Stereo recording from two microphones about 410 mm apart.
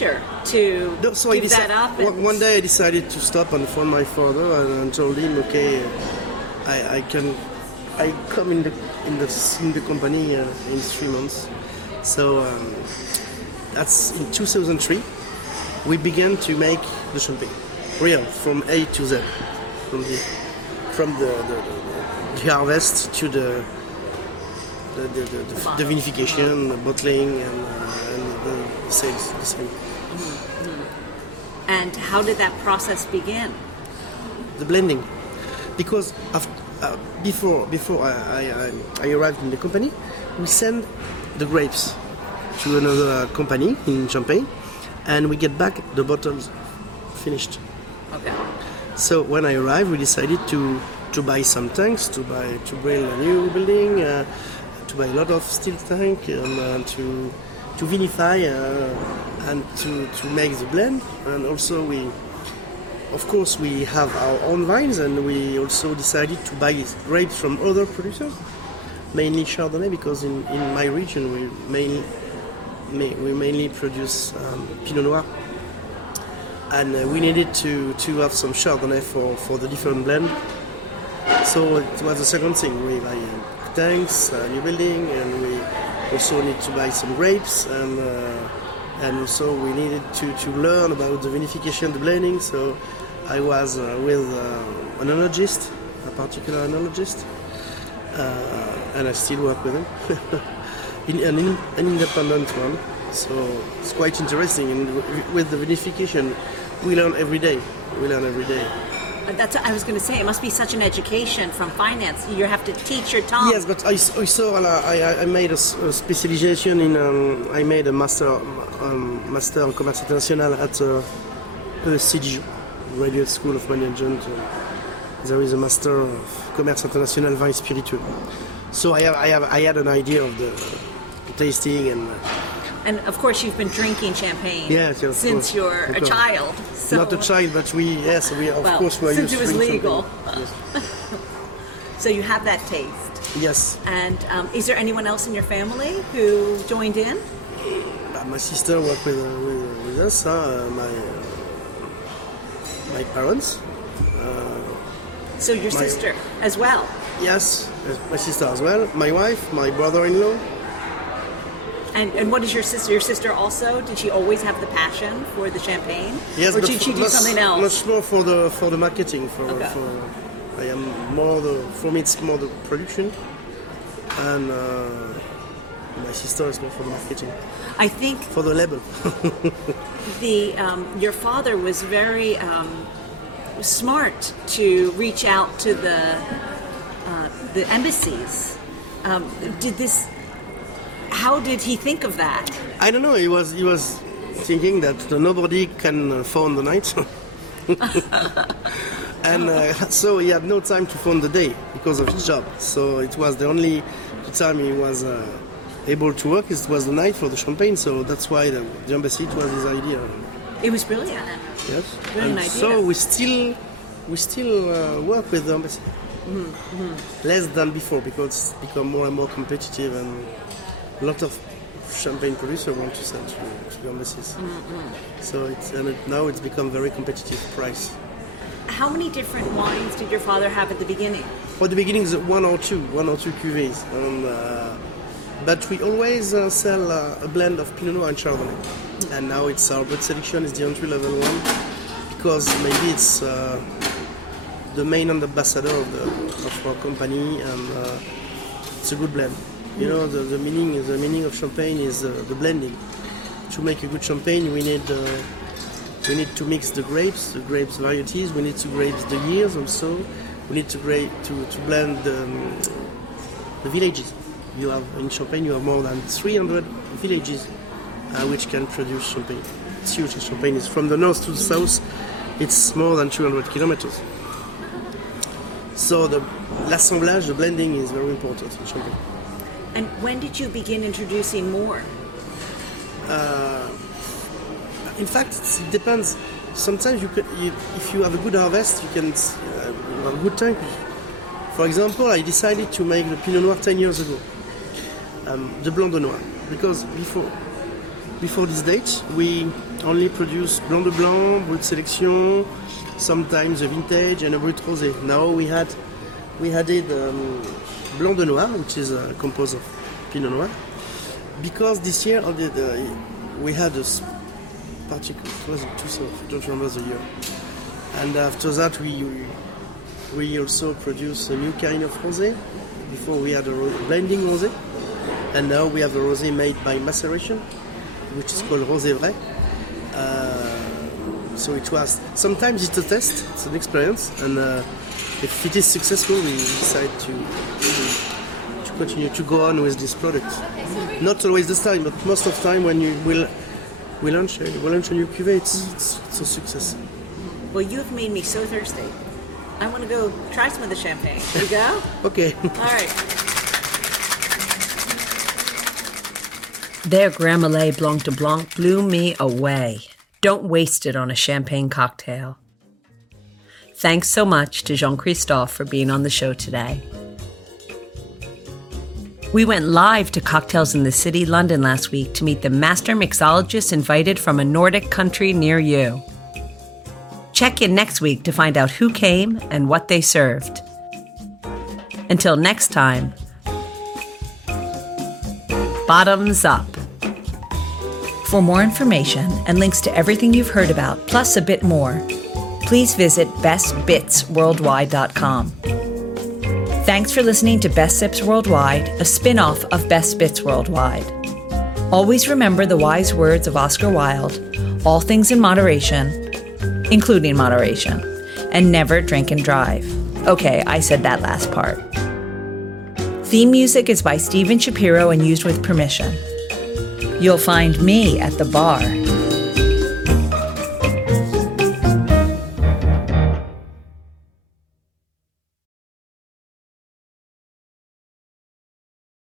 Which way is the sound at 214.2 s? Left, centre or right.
Left.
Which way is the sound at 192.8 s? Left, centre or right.
Left.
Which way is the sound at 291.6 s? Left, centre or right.
Left.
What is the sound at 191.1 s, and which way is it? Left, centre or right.
A woman's voice, left.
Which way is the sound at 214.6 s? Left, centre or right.
Left.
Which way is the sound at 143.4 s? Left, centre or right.
Left.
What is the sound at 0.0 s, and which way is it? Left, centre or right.
Speech, left.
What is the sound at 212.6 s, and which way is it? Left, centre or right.
Speech, left.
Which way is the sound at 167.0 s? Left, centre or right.
Left.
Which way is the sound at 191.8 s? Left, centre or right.
Left.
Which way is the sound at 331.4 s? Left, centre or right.
Left.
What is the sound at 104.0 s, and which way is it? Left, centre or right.
Speech, left.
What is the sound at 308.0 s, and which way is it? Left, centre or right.
Speech, left.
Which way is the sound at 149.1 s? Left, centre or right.
Left.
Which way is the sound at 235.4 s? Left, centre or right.
Left.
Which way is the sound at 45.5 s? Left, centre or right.
Left.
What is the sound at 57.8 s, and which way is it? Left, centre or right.
Speech, left.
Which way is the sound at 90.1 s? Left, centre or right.
Left.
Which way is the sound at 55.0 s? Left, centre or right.
Left.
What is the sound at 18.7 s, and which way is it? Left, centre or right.
Speech, left.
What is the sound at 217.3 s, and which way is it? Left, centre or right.
Speech, left.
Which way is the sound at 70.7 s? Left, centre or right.
Left.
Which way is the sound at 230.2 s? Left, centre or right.
Left.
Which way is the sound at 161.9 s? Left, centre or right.
Left.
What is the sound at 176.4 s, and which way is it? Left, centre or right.
Speech, left.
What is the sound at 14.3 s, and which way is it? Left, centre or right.
Speech, left.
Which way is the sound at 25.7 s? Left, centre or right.
Left.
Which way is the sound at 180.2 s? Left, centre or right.
Left.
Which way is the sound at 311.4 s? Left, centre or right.
Left.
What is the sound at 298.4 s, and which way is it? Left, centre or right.
Speech, left.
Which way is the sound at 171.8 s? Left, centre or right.
Left.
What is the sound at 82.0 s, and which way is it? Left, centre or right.
Speech, left.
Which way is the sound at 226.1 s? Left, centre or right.
Left.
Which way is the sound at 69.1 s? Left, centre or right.
Left.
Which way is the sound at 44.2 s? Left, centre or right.
Left.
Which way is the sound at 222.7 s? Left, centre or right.
Left.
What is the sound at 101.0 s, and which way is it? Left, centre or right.
Speech, left.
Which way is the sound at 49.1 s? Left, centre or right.
Left.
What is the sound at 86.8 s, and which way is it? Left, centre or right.
Speech, left.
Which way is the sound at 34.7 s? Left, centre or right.
Left.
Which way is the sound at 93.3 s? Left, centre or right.
Left.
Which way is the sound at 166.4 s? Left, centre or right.
Left.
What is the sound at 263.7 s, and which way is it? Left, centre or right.
Speech, left.